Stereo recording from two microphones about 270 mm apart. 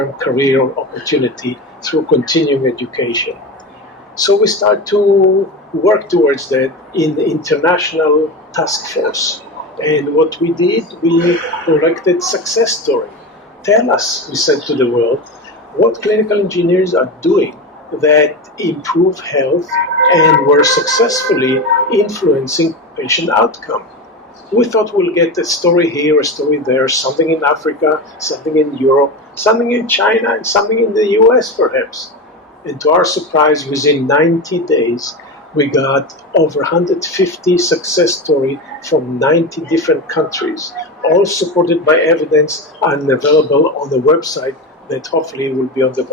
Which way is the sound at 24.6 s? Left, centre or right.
Centre.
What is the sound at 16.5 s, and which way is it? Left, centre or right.
Speech, centre.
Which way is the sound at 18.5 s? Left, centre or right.
Centre.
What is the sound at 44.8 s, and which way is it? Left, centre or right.
Speech, centre.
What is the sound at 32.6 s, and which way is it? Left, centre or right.
Speech, centre.